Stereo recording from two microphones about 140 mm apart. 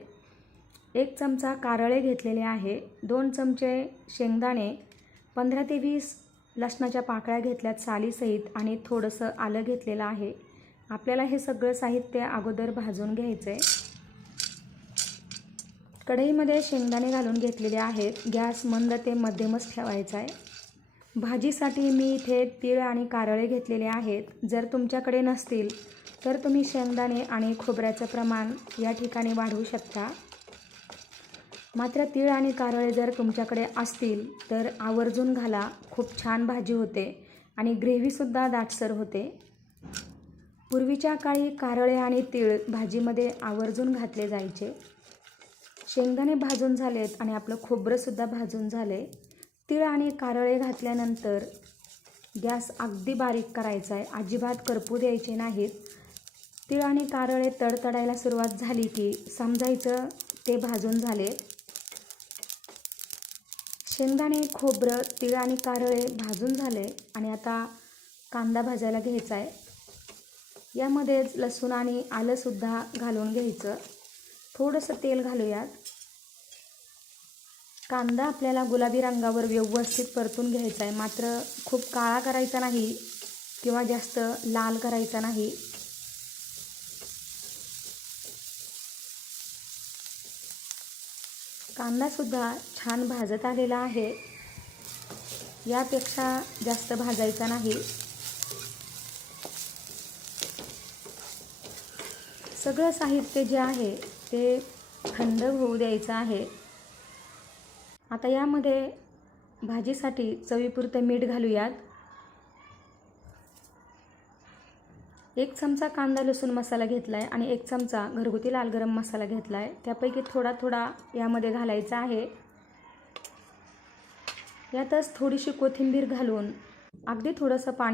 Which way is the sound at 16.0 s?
20° left (ahead or behind).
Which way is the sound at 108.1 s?
15° left (ahead or behind).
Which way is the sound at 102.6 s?
10° left (ahead or behind).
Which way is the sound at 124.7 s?
15° left (ahead or behind).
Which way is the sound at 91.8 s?
10° left (ahead or behind).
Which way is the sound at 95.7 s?
10° left (ahead or behind).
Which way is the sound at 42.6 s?
20° left (ahead or behind).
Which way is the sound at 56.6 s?
15° left (ahead or behind).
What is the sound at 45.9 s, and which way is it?
Speech, 20° left (ahead or behind).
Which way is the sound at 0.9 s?
15° left (ahead or behind).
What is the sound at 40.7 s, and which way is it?
A woman's voice, 15° left (ahead or behind).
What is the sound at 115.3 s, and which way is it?
A woman's voice, 15° left (ahead or behind).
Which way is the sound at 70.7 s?
20° left (ahead or behind).